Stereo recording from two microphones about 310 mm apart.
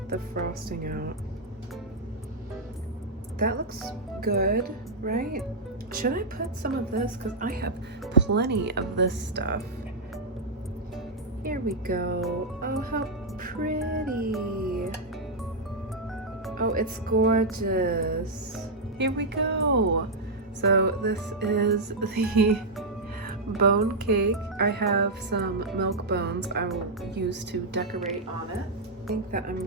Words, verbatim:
the frosting out. That looks good, right? Should I put some of this? Because I have plenty of this stuff. Here we go. Oh, how pretty. Oh, it's gorgeous. Here we go. So this is the bone cake. I have some milk bones I will use to decorate on it. I think that I'm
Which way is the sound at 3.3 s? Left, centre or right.
Right.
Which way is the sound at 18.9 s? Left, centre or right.
Right.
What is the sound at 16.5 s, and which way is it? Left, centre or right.
Speech, right.